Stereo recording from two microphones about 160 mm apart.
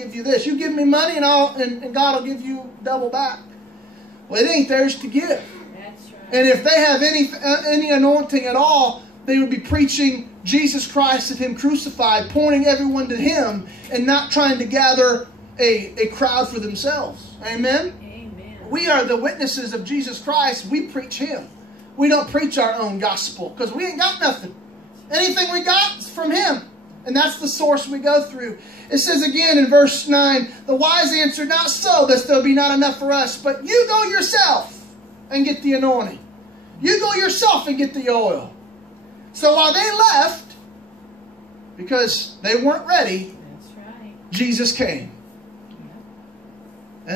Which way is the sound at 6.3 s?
70° right (ahead or behind).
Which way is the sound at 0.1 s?
65° right (ahead or behind).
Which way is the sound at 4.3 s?
65° right (ahead or behind).